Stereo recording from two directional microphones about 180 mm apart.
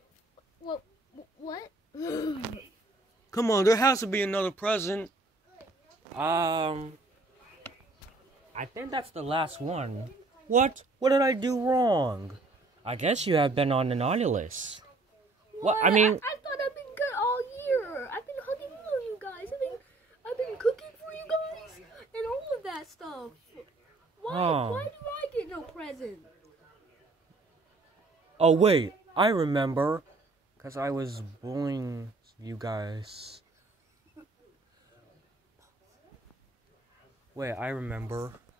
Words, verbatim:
What? What? Come on, there has to be another present. Um, I think that's the last one. What? What did I do wrong? I guess you have been on the naughty list. What? what? I mean, I, I thought I've been good all year. I've been hugging all of you guys. I've been, I've been cooking for you guys and all of that stuff. Why? Oh. Why do I get no present? Oh wait, I remember, cause I was bullying you guys. Wait, I remember.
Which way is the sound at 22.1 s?
5° left (ahead or behind).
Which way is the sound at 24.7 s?
10° left (ahead or behind).